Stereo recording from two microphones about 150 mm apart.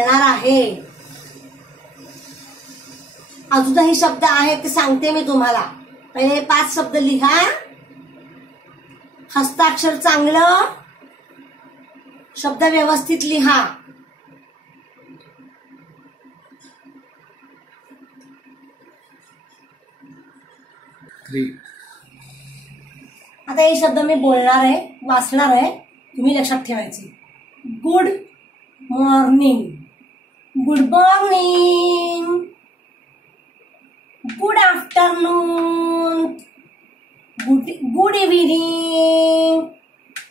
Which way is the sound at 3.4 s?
20° left (ahead or behind).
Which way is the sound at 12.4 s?
15° left (ahead or behind).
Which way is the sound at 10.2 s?
20° left (ahead or behind).